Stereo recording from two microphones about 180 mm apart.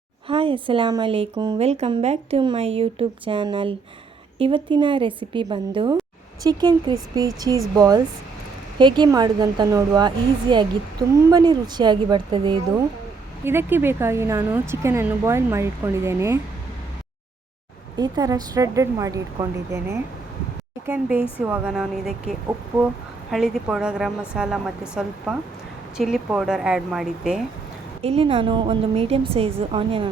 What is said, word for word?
Hi ಅಸ್ಸಲಾಮು ಅಲೈಕುಮ್, welcome back to my YouTube channel. ಇವತ್ತಿನ recipe ಬಂದು chicken crispy cheese balls. ಹೇಗೆ ಮಾಡೋದಂತ ನೋಡುವ. ಈಸಿಯಾಗಿ ತುಂಬಾ ರುಚಿಯಾಗಿ ಬರ್ತದೆ ಇದು. ಇದಕ್ಕೆ ಬೇಕಾಗಿ ನಾನು ಚಿಕನನ್ನು ಬಾಯ್ಲ್ ಮಾಡಿ ಇಟ್ಕೊಂಡಿದ್ದೇನೆ. ಈ ಥರ ಶ್ರೆಡ್ಡೆಡ್ ಮಾಡಿ ಇಟ್ಕೊಂಡಿದ್ದೇನೆ. ಚಿಕನ್ ಬೇಯಿಸುವಾಗ ನಾನು ಇದಕ್ಕೆ ಉಪ್ಪು, ಹಳದಿ ಪೌಡರ್, ಗರಂ ಮಸಾಲ ಮತ್ತು ಸ್ವಲ್ಪ ಚಿಲ್ಲಿ ಪೌಡರ್ ಆ್ಯಡ್ ಮಾಡಿದ್ದೆ. ಇಲ್ಲಿ ನಾನು ಒಂದು ಮೀಡಿಯಮ್ ಸೈಜ್ ಆನಿಯನ್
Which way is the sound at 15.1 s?
15° right (ahead or behind).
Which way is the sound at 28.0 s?
30° right (ahead or behind).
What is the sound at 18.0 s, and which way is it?
A woman's voice, 20° right (ahead or behind).